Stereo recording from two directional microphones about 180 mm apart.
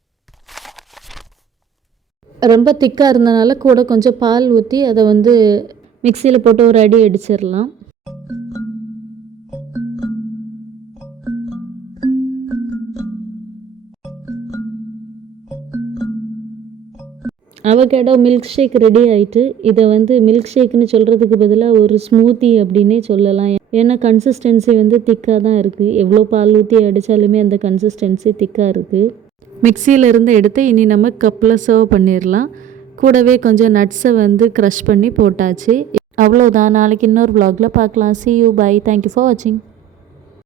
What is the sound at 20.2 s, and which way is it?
Speech, 35° right (ahead or behind).